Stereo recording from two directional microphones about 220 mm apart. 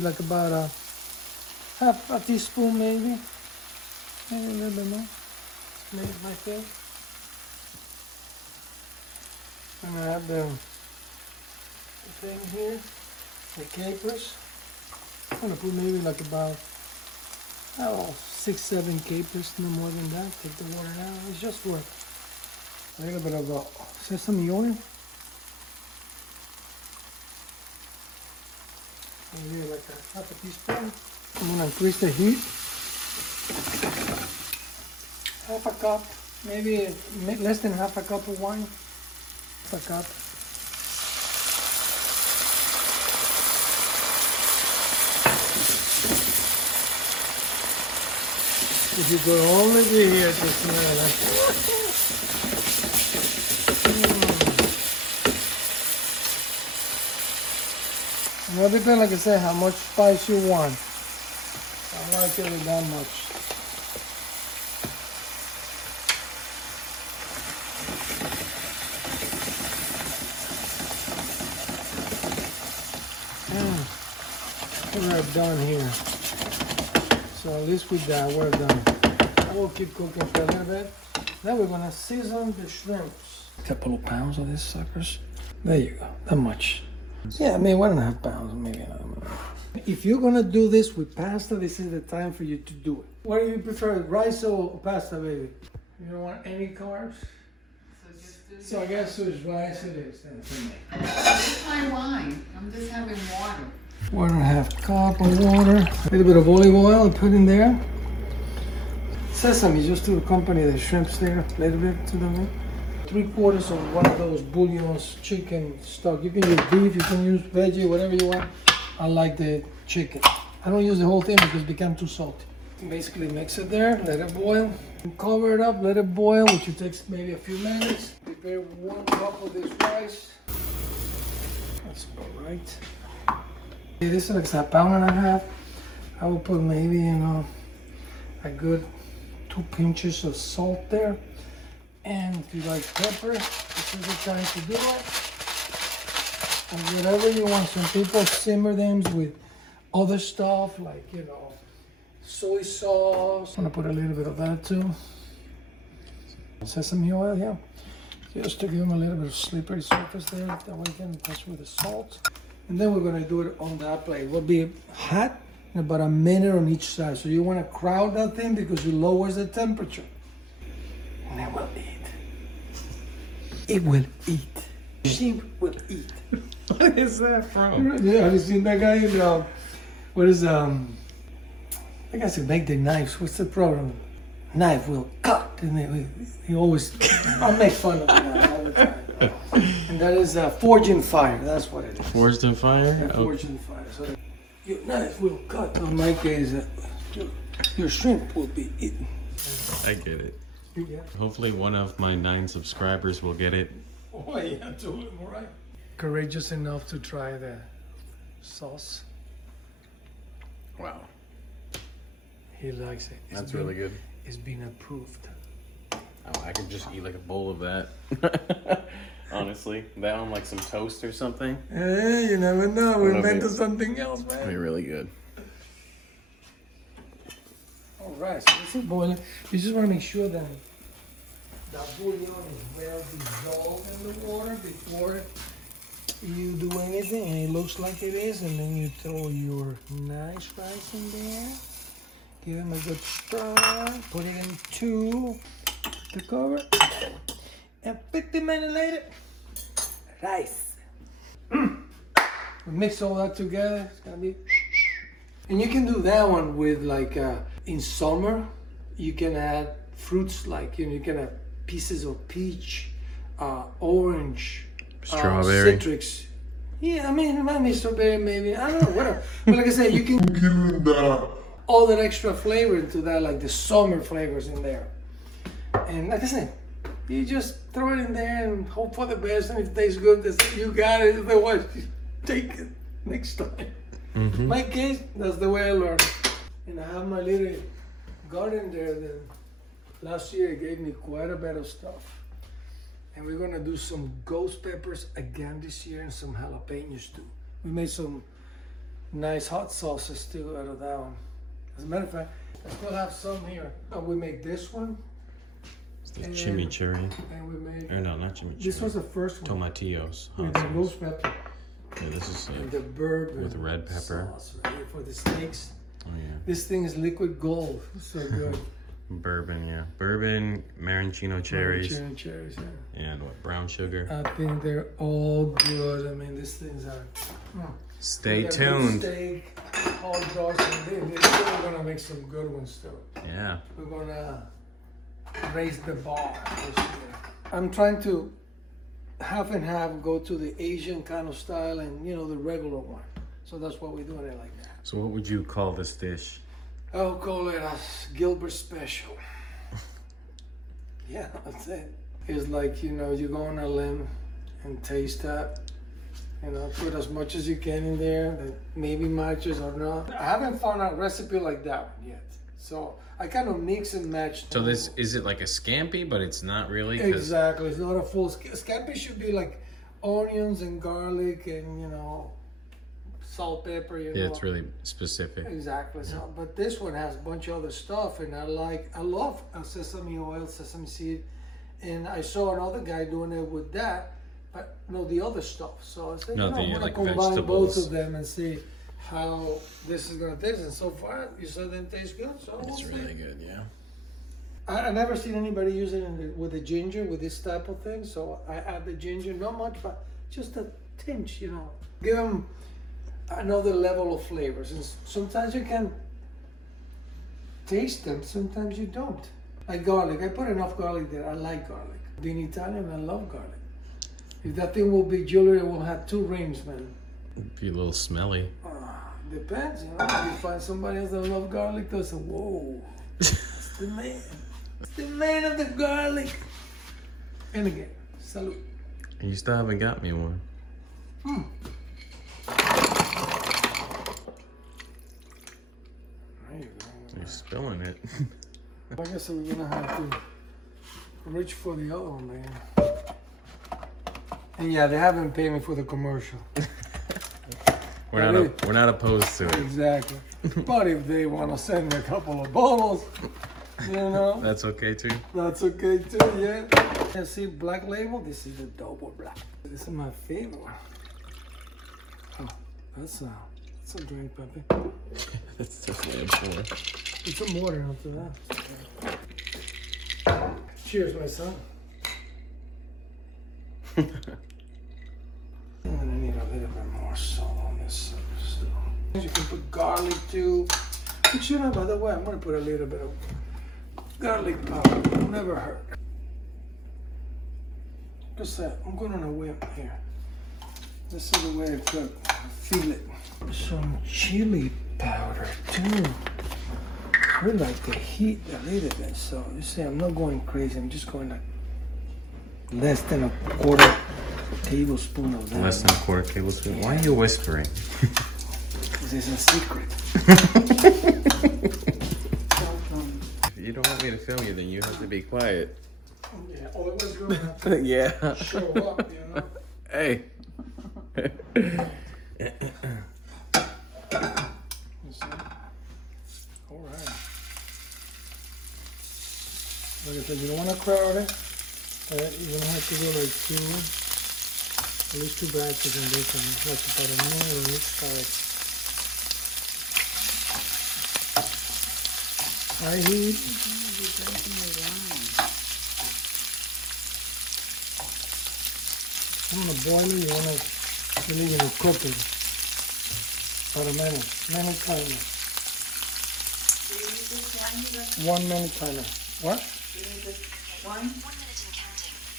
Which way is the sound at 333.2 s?
15° right (ahead or behind).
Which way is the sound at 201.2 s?
25° right (ahead or behind).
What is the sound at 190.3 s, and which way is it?
Speech, centre (ahead or behind).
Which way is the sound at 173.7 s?
Centre (ahead or behind).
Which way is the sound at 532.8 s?
Centre (ahead or behind).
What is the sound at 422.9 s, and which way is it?
Speech, 25° right (ahead or behind).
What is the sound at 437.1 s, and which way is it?
Speech, 15° right (ahead or behind).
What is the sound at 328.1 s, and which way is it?
Speech, 15° right (ahead or behind).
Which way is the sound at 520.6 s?
Centre (ahead or behind).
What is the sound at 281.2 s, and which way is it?
Speech, centre (ahead or behind).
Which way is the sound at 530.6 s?
5° right (ahead or behind).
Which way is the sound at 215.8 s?
Centre (ahead or behind).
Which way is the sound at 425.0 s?
Centre (ahead or behind).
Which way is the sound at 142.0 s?
Centre (ahead or behind).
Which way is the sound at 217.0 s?
15° left (ahead or behind).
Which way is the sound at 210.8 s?
Centre (ahead or behind).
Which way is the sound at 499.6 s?
Centre (ahead or behind).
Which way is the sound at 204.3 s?
Centre (ahead or behind).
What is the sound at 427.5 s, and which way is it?
Speech, centre (ahead or behind).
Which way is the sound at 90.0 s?
Centre (ahead or behind).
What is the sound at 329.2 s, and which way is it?
Speech, centre (ahead or behind).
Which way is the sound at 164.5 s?
Centre (ahead or behind).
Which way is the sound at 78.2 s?
Centre (ahead or behind).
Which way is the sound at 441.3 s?
Centre (ahead or behind).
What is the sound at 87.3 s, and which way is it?
Speech, 20° right (ahead or behind).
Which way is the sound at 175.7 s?
30° right (ahead or behind).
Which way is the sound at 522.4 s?
35° right (ahead or behind).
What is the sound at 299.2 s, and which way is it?
Speech, centre (ahead or behind).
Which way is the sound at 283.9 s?
20° right (ahead or behind).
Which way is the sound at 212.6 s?
10° right (ahead or behind).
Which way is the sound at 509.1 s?
Centre (ahead or behind).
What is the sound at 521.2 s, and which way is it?
Speech, 5° right (ahead or behind).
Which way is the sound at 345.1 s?
15° right (ahead or behind).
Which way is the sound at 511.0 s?
15° right (ahead or behind).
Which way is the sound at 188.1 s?
25° right (ahead or behind).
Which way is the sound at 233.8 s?
Centre (ahead or behind).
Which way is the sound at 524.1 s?
Centre (ahead or behind).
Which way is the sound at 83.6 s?
35° right (ahead or behind).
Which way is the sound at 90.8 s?
15° right (ahead or behind).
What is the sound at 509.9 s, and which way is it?
Dog, 15° right (ahead or behind).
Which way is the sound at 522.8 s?
15° right (ahead or behind).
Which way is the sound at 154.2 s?
Centre (ahead or behind).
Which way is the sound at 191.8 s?
5° left (ahead or behind).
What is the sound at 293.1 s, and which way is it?
Speech, 45° right (ahead or behind).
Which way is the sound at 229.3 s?
40° right (ahead or behind).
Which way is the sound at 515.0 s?
45° right (ahead or behind).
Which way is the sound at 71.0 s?
Centre (ahead or behind).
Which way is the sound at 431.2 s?
Centre (ahead or behind).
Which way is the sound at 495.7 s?
Centre (ahead or behind).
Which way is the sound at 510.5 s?
15° right (ahead or behind).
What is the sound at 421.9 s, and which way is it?
Speech, centre (ahead or behind).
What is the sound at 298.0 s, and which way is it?
Speech, 10° right (ahead or behind).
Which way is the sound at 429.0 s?
15° right (ahead or behind).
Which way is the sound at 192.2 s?
30° right (ahead or behind).